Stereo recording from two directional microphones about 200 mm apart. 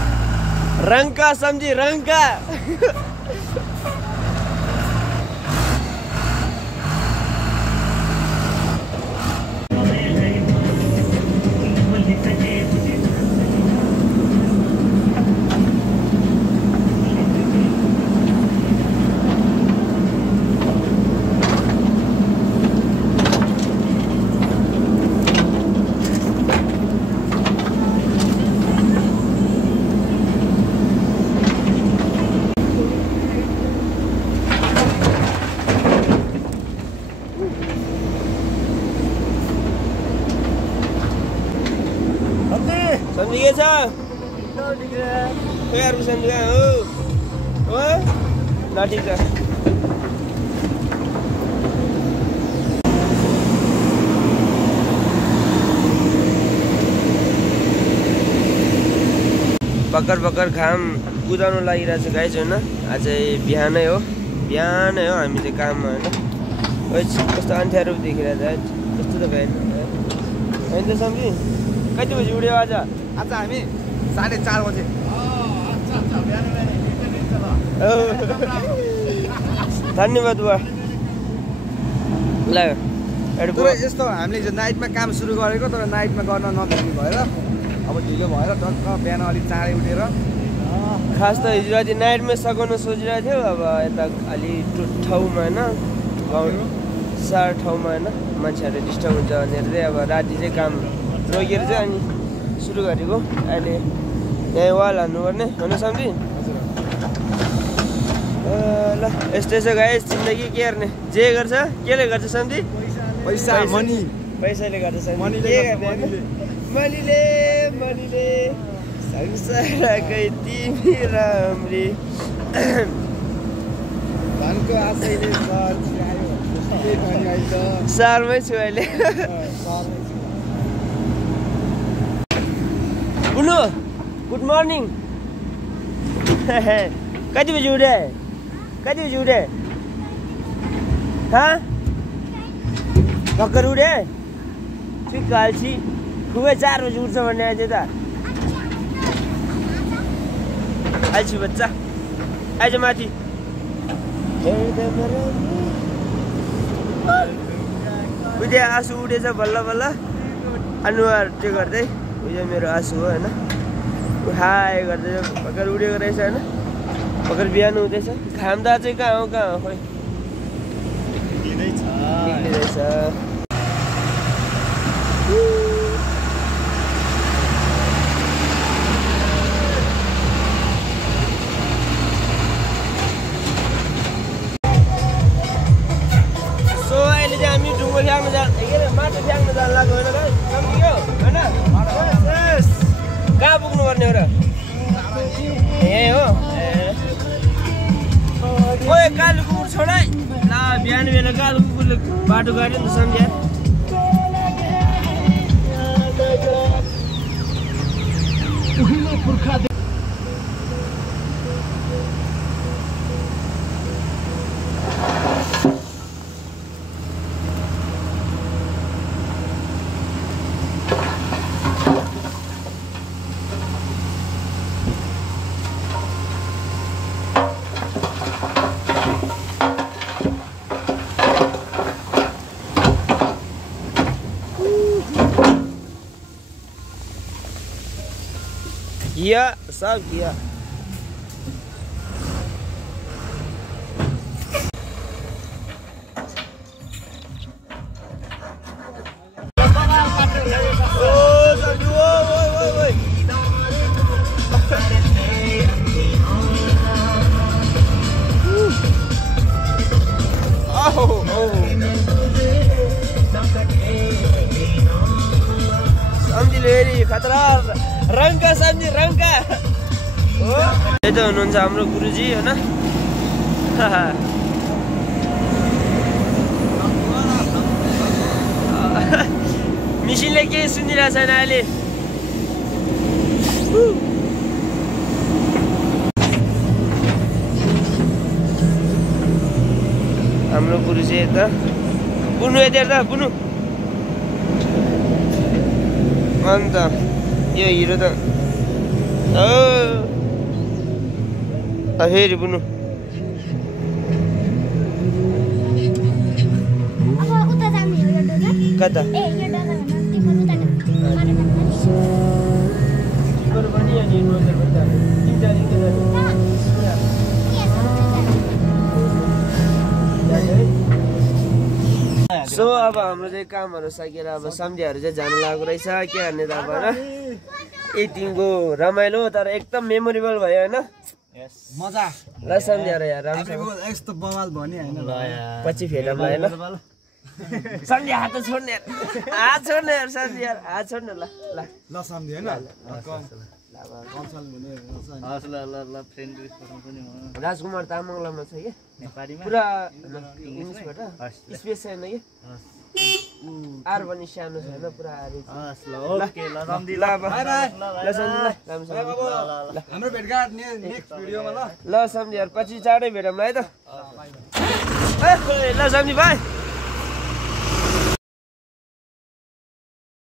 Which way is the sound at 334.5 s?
15° right (ahead or behind).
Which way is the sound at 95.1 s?
5° right (ahead or behind).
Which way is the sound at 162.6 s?
Centre (ahead or behind).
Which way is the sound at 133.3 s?
5° left (ahead or behind).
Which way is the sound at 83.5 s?
50° left (ahead or behind).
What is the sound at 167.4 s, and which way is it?
Speech, 10° left (ahead or behind).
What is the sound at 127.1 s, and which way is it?
Vehicle, 45° left (ahead or behind).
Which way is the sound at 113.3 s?
30° left (ahead or behind).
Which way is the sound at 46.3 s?
40° left (ahead or behind).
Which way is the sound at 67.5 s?
Centre (ahead or behind).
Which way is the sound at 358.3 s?
20° right (ahead or behind).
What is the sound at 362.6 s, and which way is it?
Speech, centre (ahead or behind).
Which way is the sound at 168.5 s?
Centre (ahead or behind).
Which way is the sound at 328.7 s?
Centre (ahead or behind).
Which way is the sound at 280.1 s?
Centre (ahead or behind).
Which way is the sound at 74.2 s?
5° left (ahead or behind).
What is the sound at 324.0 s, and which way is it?
A child's voice, 10° right (ahead or behind).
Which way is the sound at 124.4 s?
45° left (ahead or behind).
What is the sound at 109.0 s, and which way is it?
Speech, centre (ahead or behind).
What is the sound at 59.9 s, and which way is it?
Speech, centre (ahead or behind).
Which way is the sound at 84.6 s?
5° left (ahead or behind).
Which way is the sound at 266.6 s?
5° left (ahead or behind).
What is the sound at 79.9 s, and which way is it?
Speech, 5° left (ahead or behind).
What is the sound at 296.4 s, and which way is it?
Speech, 15° right (ahead or behind).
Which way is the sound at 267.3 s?
25° left (ahead or behind).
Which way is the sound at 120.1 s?
5° right (ahead or behind).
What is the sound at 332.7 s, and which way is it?
Speech, 15° left (ahead or behind).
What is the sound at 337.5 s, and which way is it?
A child's voice, 5° right (ahead or behind).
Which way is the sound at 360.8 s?
15° right (ahead or behind).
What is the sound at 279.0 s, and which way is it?
Vehicle, centre (ahead or behind).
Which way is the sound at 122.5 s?
Centre (ahead or behind).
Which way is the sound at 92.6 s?
Centre (ahead or behind).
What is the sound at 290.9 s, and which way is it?
Speech, 10° right (ahead or behind).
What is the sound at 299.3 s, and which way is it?
Speech, 30° right (ahead or behind).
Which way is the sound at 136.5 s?
5° right (ahead or behind).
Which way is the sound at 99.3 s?
Centre (ahead or behind).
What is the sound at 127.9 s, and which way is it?
Speech, 5° right (ahead or behind).